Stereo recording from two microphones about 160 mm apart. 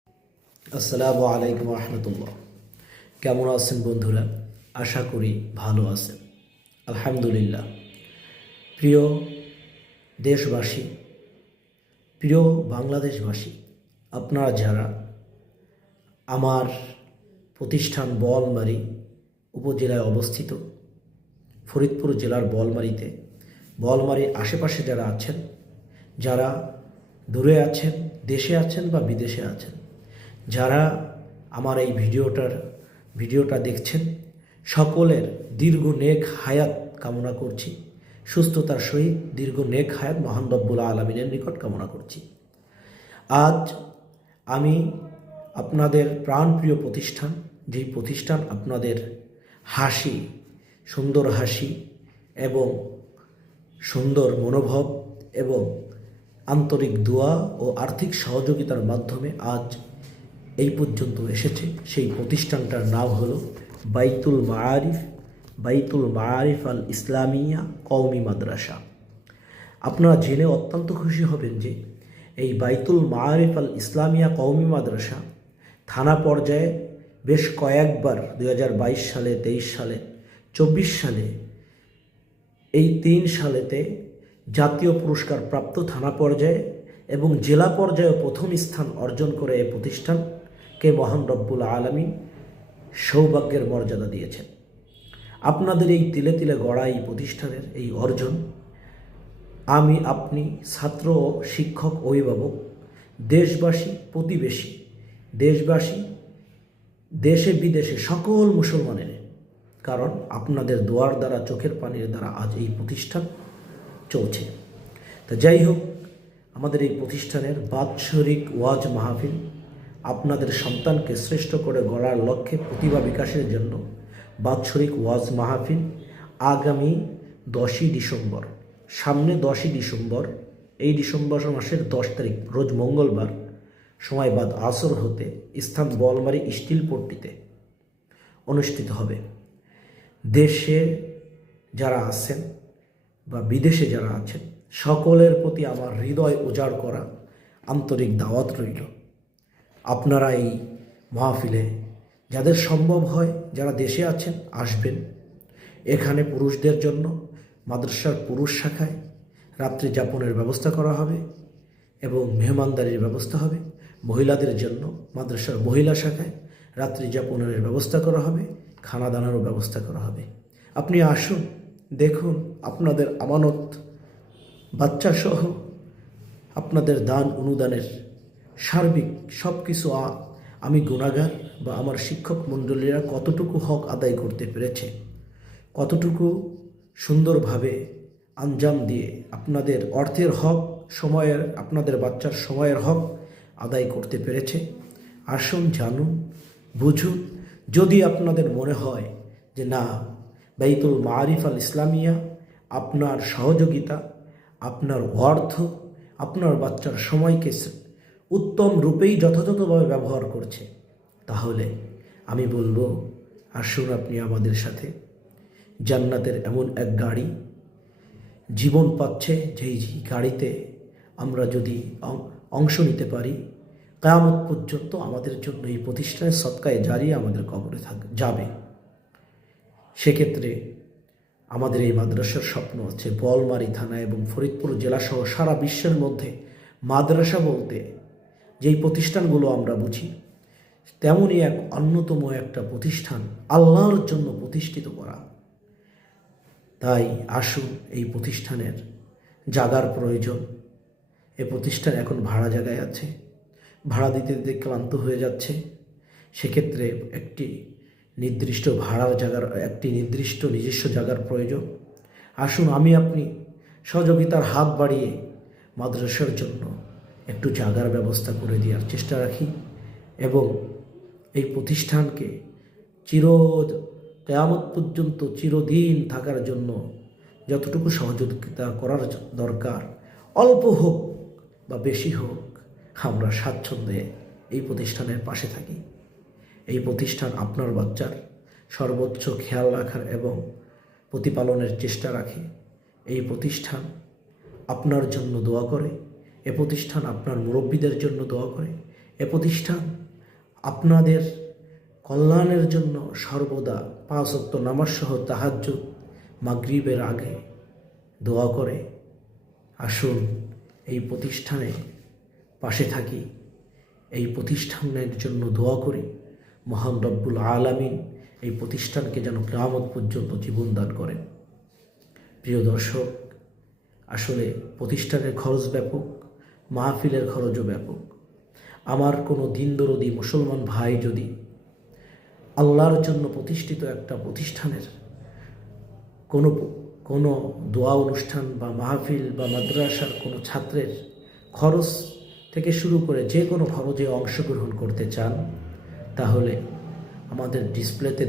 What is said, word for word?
আসসালামু আলাইকুম রহমতুল্লাহ। কেমন আছেন বন্ধুরা? আশা করি ভালো আছেন। আলহামদুলিল্লাহ। প্রিয় দেশবাসী, প্রিয় বাংলাদেশবাসী, আপনারা যারা আমার প্রতিষ্ঠান বোয়ালমারী উপজেলায় অবস্থিত, ফরিদপুর জেলার বোয়ালমারীতে, বোয়ালমারীর আশেপাশে যারা আছেন, যারা দূরে আছেন, দেশে আছেন বা বিদেশে আছেন, যারা আমার এই ভিডিওটার ভিডিওটা দেখছেন, সকলের দীর্ঘ নেক হায়াত কামনা করছি। সুস্থতার সহিত দীর্ঘ নেক হায়াত মহান রব্বুল আলামিনের নিকট কামনা করছি। আজ আমি আপনাদের প্রাণপ্রিয় প্রতিষ্ঠান, যেই প্রতিষ্ঠান আপনাদের হাসি, সুন্দর হাসি এবং সুন্দর মনোভাব এবং আন্তরিক দোয়া ও আর্থিক সহযোগিতার মাধ্যমে আজ এই পর্যন্ত এসেছে, সেই প্রতিষ্ঠানটার নাম হলো বাইতুল মাআরিফ বাইতুল মাআরিফ আল ইসলামিয়া কওমি মাদ্রাসা। আপনারা জেনে অত্যন্ত খুশি হবেন যে এই বাইতুল মাআরিফ আল ইসলামিয়া কওমি মাদ্রাসা থানা পর্যায়ে বেশ কয়েকবার দুই হাজার বাইশ সালে, তেইশ সালে, চব্বিশ সালে, এই তিন সালেতে জাতীয় পুরস্কার প্রাপ্ত থানা পর্যায়ে এবং জেলা পর্যায়ে প্রথম স্থান অর্জন করে এই প্রতিষ্ঠানকে মহান রব্বুল আলামিন সৌভাগ্যের মর্যাদা দিয়েছেন। আপনাদের এই তিলে তিলে গড়া এই প্রতিষ্ঠানের এই অর্জন আমি, আপনি, ছাত্র ও শিক্ষক, অভিভাবক, দেশবাসী, প্রতিবেশী, দেশবাসী, দেশে বিদেশে সকল মুসলমানের, কারণ আপনাদের দোয়ার দ্বারা, চোখের পানির দ্বারা আজ এই প্রতিষ্ঠান চলছে। তা যাই হোক, আমাদের এই প্রতিষ্ঠানের বাৎসরিক ওয়াজ মাহফিল আপনাদের সন্তানকে শ্রেষ্ঠ করে গড়ার লক্ষ্যে প্রতিভা বিকাশের জন্য বাৎসরিক ওয়াজ মাহফিল আগামী দশই ডিসেম্বর, সামনে দশই ডিসেম্বর, এই ডিসেম্বর মাসের দশ তারিখ রোজ মঙ্গলবার সময় বাদ আসর হতে স্থান বোয়ালমারী স্টিল পট্টিতে অনুষ্ঠিত হবে। দেশে যারা আছেন বা বিদেশে যারা আছেন, সকলের প্রতি আমার হৃদয় উজাড় করা আন্তরিক দাওয়াত রইল। আপনারা এই মাহফিলে যাদের সম্ভব হয়, যারা দেশে আছেন আসবেন। এখানে পুরুষদের জন্য মাদ্রাসার পুরুষ শাখায় রাত্রি যাপনের ব্যবস্থা করা হবে এবং মেহমানদারির ব্যবস্থা হবে। মহিলাদের জন্য মাদ্রাসার মহিলা শাখায় রাত্রি যাপনের ব্যবস্থা করা হবে, খানা দানারও ব্যবস্থা করা হবে। আপনি আসুন, দেখুন, আপনাদের আমানত বাচ্চাসহ আপনাদের দান অনুদানের সার্বিক সব কিছু আমি গুনাহগার বা আমার শিক্ষক মণ্ডলীরা কতটুকু হক আদায় করতে পেরেছে, কতটুকু সুন্দরভাবে আঞ্জাম দিয়ে আপনাদের অর্থের হক, সময়ের, আপনাদের বাচ্চার সময়ের হক আদায় করতে পেরেছে, আসুন জানুন, বুঝুন। যদি আপনাদের মনে হয় যে না, বাইতুল মাআরিফ আল ইসলামিয়া আপনার সহযোগিতা, আপনার অর্থ, আপনার বাচ্চার সময়কে উত্তম রূপেই যথাযথভাবে ব্যবহার করছে, তাহলে আমি বলবো আসুন আপনি আমাদের সাথে। জান্নাতের এমন এক গাড়ি জীবন পাচ্ছে, যেই গাড়িতে আমরা যদি অংশ নিতে পারি, কিয়ামত পর্যন্ত আমাদের জন্য এই প্রতিষ্ঠানের সদকায়ে জারিয়া আমাদের কবরে থাক যাবে। সেক্ষেত্রে আমাদের এই মাদ্রাসার স্বপ্ন আছে বোয়ালমারী থানা এবং ফরিদপুর জেলাসহ সারা বিশ্বের মধ্যে মাদ্রাসা বলতে যেই প্রতিষ্ঠানগুলো আমরা বুঝি, তেমনই এক অন্যতম একটা প্রতিষ্ঠান আল্লাহর জন্য প্রতিষ্ঠিত করা। তাই আসুন, এই প্রতিষ্ঠানের জাগার প্রয়োজন। এই প্রতিষ্ঠান এখন ভাড়া জায়গায় আছে, ভাড়া দিতে দিতে ক্লান্ত হয়ে যাচ্ছে। সেক্ষেত্রে একটি নির্দিষ্ট ভাড়ার জায়গার, একটি নির্দিষ্ট নিজস্ব জায়গার প্রয়োজন। আসুন আমি আপনি সহযোগিতার হাত বাড়িয়ে মাদ্রাসার জন্য একটু জায়গার ব্যবস্থা করে দেওয়ার চেষ্টা রাখি এবং এই প্রতিষ্ঠানকে চির কিয়ামত পর্যন্ত চিরদিন থাকার জন্য যতটুকু সহযোগিতা করার দরকার, অল্প হোক বা বেশি হোক, আমরা স্বাচ্ছন্দ্যে এই প্রতিষ্ঠানের পাশে থাকি। এই প্রতিষ্ঠান আপনার বাচ্চার সর্বোচ্চ খেয়াল রাখার এবং প্রতিপালনের চেষ্টা রাখে। এই প্রতিষ্ঠান আপনার জন্য দোয়া করে, এ প্রতিষ্ঠান আপনার মুরব্বীদের জন্য দোয়া করে, এ প্রতিষ্ঠান আপনাদের কল্যাণের জন্য সর্বদা পাঁচ ওয়াক্ত নামাজ সহ তাহাজ্জুদ মাগরিবের আগে দোয়া করে। আসুন এই প্রতিষ্ঠানে পাশে থাকি, এই প্রতিষ্ঠানের জন্য দোয়া করি। মহান রব্বুল আলামিন এই প্রতিষ্ঠানকে যেন কিয়ামত পর্যন্ত জীবন দান করেন। প্রিয় দর্শক, আসলে প্রতিষ্ঠানের খরচ ব্যাপক, মাহফিলের খরচও ব্যাপক। আমার কোনো দিনদরদি মুসলমান ভাই যদি আল্লাহর জন্য প্রতিষ্ঠিত একটা প্রতিষ্ঠানের কোনো কোনো দোয়া অনুষ্ঠান বা মাহফিল বা মাদ্রাসার কোনো ছাত্রের খরচ থেকে শুরু করে যে কোনো খরচে অংশগ্রহণ করতে চান, তাহলে আমাদের ডিসপ্লেতে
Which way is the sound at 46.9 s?
10° left (ahead or behind).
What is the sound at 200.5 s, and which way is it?
A man's voice, 10° left (ahead or behind).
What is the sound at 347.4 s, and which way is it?
A man's voice, 10° left (ahead or behind).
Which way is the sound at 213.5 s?
10° left (ahead or behind).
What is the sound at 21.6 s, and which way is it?
A man's voice, 10° left (ahead or behind).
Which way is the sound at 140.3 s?
15° left (ahead or behind).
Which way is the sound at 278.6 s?
10° left (ahead or behind).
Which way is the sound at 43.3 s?
10° left (ahead or behind).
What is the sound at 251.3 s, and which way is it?
A man's voice, 10° left (ahead or behind).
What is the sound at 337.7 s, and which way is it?
A man's voice, 10° left (ahead or behind).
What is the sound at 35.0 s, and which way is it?
A man's voice, 10° left (ahead or behind).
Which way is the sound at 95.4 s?
15° left (ahead or behind).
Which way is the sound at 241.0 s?
10° left (ahead or behind).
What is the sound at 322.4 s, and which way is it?
A man's voice, 10° left (ahead or behind).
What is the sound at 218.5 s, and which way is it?
A man's voice, 10° left (ahead or behind).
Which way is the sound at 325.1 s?
5° left (ahead or behind).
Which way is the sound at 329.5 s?
10° left (ahead or behind).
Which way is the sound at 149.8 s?
10° left (ahead or behind).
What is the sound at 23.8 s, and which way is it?
A man's voice, 10° left (ahead or behind).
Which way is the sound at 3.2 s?
10° left (ahead or behind).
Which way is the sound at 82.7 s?
15° left (ahead or behind).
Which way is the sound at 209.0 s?
10° left (ahead or behind).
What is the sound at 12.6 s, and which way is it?
A man's voice, 10° left (ahead or behind).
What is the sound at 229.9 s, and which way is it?
A man's voice, 10° left (ahead or behind).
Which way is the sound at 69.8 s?
20° left (ahead or behind).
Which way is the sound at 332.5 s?
10° left (ahead or behind).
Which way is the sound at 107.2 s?
15° left (ahead or behind).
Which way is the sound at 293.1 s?
10° left (ahead or behind).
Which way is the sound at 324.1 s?
10° left (ahead or behind).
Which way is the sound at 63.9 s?
15° left (ahead or behind).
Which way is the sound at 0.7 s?
10° left (ahead or behind).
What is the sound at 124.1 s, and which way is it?
A man's voice, 15° left (ahead or behind).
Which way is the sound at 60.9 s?
10° left (ahead or behind).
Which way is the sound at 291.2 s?
10° left (ahead or behind).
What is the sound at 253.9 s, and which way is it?
A man's voice, 10° left (ahead or behind).